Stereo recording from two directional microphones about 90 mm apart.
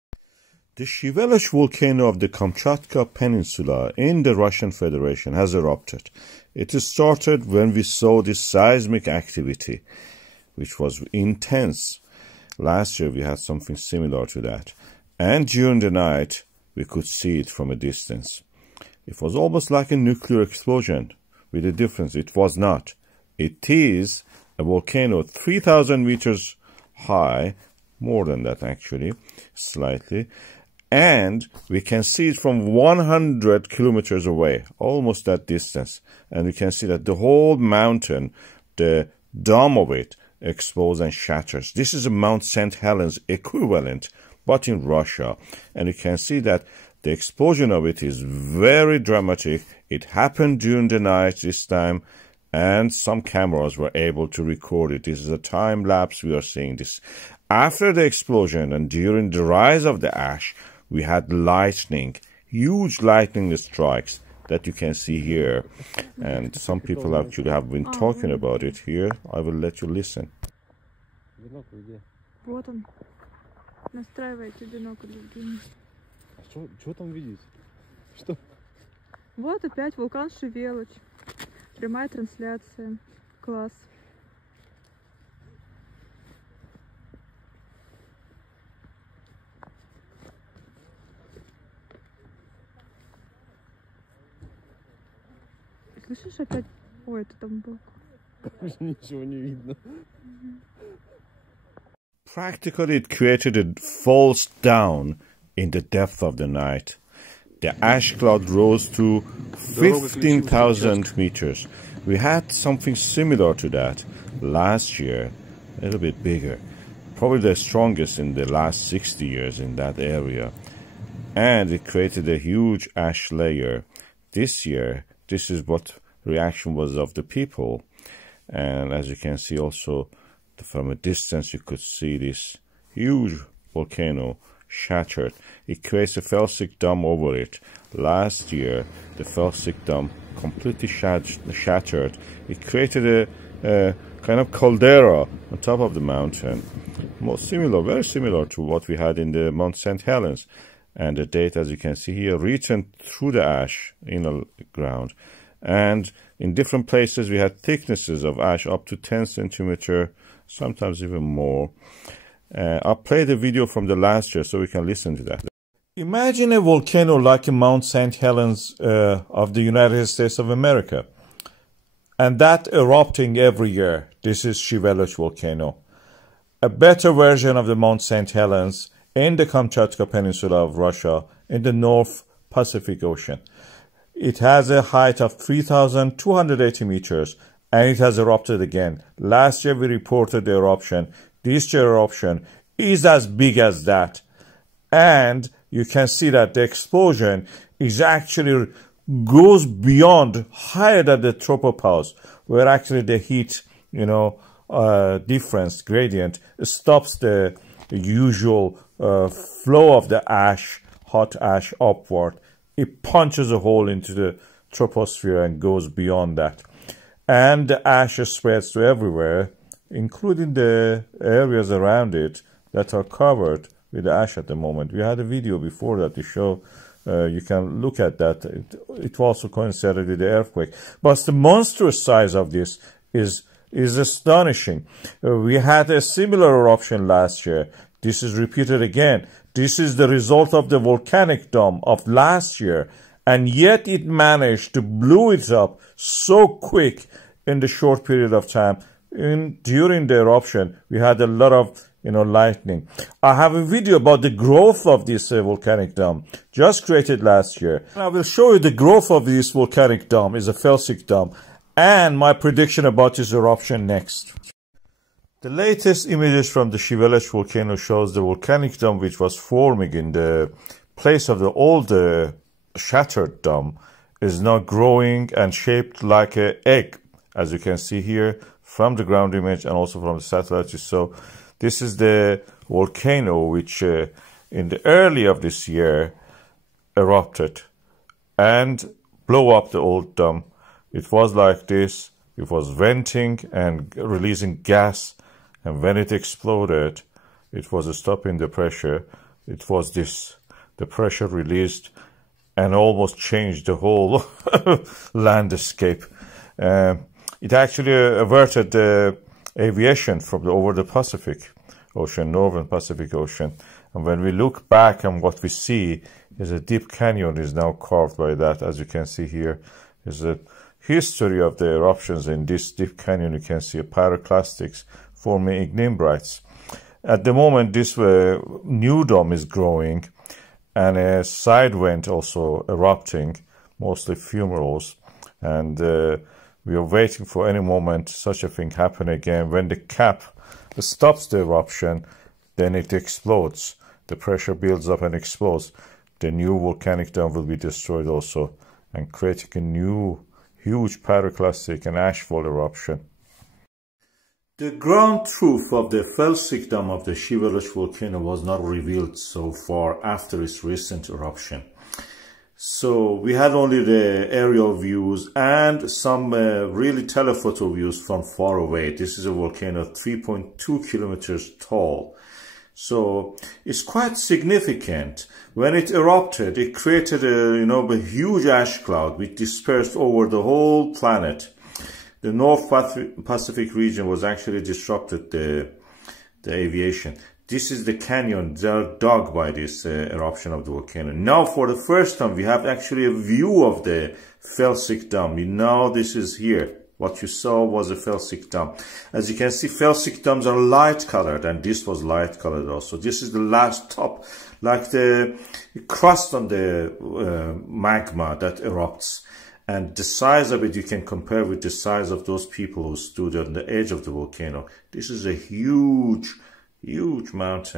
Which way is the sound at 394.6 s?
35° right (ahead or behind).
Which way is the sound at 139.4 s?
20° right (ahead or behind).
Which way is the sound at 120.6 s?
25° right (ahead or behind).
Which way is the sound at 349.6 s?
20° right (ahead or behind).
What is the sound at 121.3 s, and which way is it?
Speech, 30° right (ahead or behind).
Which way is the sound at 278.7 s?
25° right (ahead or behind).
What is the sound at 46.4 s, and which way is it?
Speech, 30° right (ahead or behind).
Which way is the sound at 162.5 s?
30° right (ahead or behind).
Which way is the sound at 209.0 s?
30° right (ahead or behind).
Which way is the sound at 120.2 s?
35° right (ahead or behind).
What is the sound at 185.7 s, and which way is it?
Speech, 30° right (ahead or behind).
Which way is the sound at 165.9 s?
45° right (ahead or behind).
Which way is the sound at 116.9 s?
Centre (ahead or behind).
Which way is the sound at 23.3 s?
25° right (ahead or behind).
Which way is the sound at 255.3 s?
35° right (ahead or behind).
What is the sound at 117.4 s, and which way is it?
Speech, 20° right (ahead or behind).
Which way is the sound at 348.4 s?
15° right (ahead or behind).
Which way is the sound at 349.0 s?
Centre (ahead or behind).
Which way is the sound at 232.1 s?
30° right (ahead or behind).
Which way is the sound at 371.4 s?
40° right (ahead or behind).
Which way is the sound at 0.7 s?
30° right (ahead or behind).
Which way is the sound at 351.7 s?
20° right (ahead or behind).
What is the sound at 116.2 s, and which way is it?
Speech, 20° right (ahead or behind).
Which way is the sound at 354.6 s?
35° right (ahead or behind).